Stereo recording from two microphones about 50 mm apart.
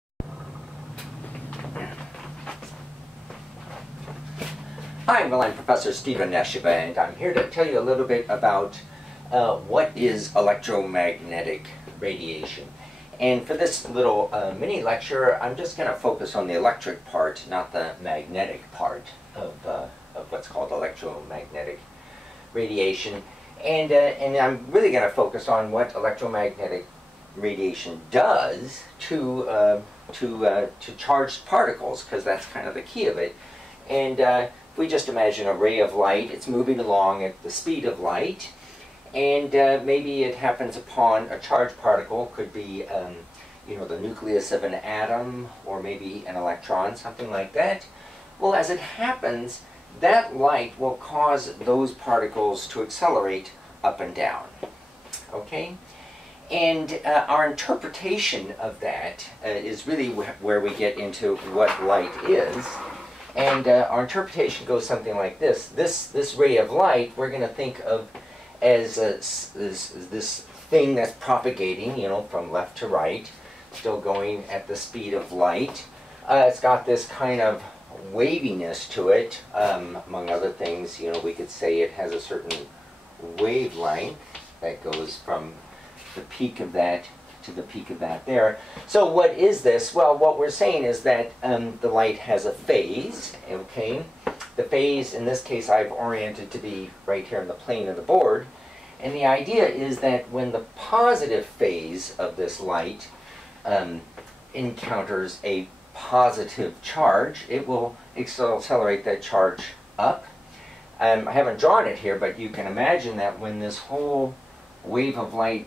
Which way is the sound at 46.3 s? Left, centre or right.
Centre.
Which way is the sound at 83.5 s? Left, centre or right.
Centre.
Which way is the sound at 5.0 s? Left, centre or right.
Centre.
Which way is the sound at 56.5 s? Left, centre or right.
Centre.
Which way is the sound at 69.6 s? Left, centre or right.
Centre.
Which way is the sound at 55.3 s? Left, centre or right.
Centre.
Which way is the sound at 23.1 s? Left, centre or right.
Centre.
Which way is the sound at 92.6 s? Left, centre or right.
Centre.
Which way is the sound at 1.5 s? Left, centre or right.
Centre.